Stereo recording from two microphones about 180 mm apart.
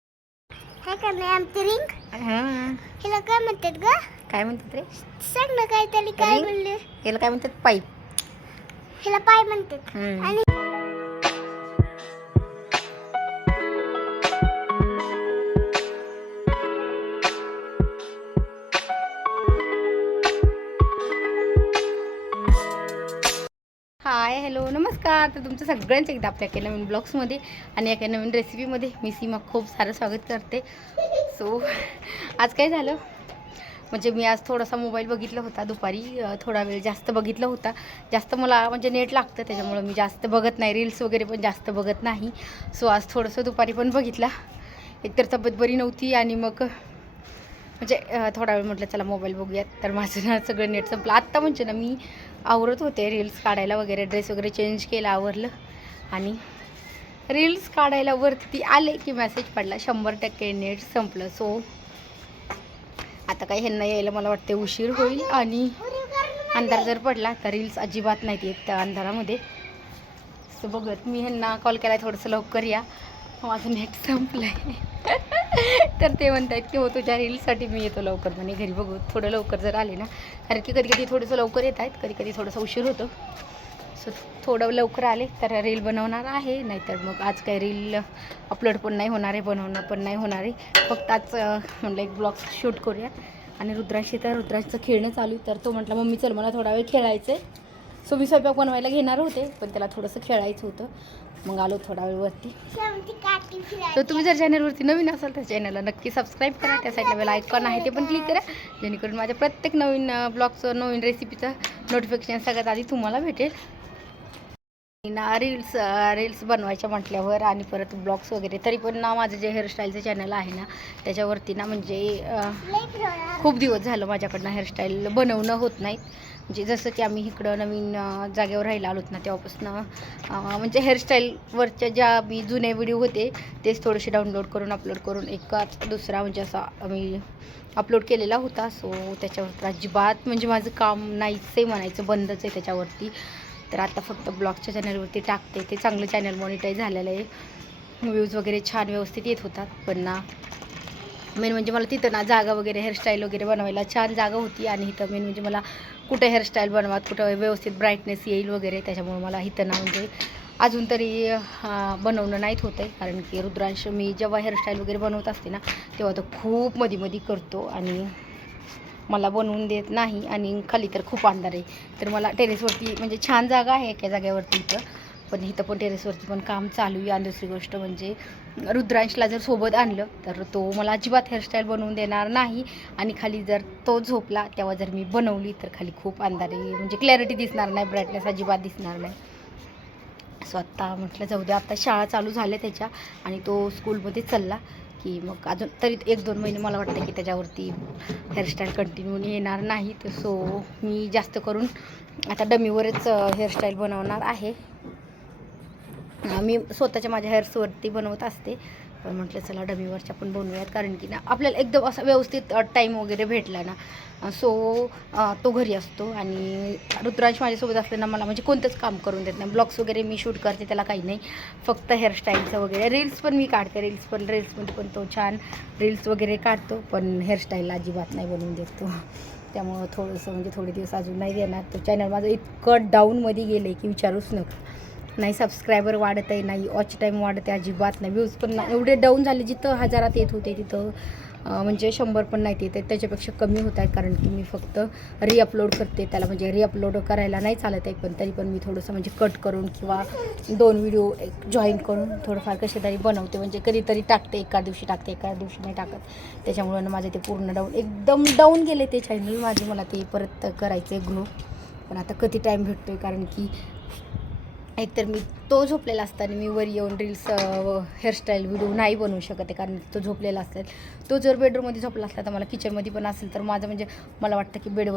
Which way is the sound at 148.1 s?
Centre (ahead or behind).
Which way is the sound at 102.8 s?
25° left (ahead or behind).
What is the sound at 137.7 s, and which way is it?
Speech, 5° right (ahead or behind).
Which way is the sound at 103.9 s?
Centre (ahead or behind).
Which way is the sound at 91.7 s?
Centre (ahead or behind).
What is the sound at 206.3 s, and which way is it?
Speech, 5° right (ahead or behind).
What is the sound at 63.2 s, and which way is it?
A woman's voice, centre (ahead or behind).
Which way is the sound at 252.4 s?
10° right (ahead or behind).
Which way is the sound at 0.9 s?
5° left (ahead or behind).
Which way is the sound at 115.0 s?
5° right (ahead or behind).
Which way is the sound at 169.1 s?
Centre (ahead or behind).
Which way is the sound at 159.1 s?
15° right (ahead or behind).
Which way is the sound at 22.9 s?
5° right (ahead or behind).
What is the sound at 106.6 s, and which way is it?
A child's voice, 15° left (ahead or behind).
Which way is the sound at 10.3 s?
Centre (ahead or behind).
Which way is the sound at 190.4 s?
Centre (ahead or behind).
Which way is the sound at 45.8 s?
5° left (ahead or behind).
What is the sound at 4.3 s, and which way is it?
A woman's voice, 10° right (ahead or behind).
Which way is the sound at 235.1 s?
10° right (ahead or behind).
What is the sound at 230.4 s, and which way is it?
A woman's voice, 10° right (ahead or behind).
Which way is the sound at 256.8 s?
5° left (ahead or behind).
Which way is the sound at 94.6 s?
25° right (ahead or behind).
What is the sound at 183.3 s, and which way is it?
Speech, 5° right (ahead or behind).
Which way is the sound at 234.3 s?
5° left (ahead or behind).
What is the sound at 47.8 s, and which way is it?
A woman's voice, centre (ahead or behind).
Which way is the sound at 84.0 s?
Centre (ahead or behind).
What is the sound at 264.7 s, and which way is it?
A woman's voice, 5° right (ahead or behind).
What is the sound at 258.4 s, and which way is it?
Speech, 5° right (ahead or behind).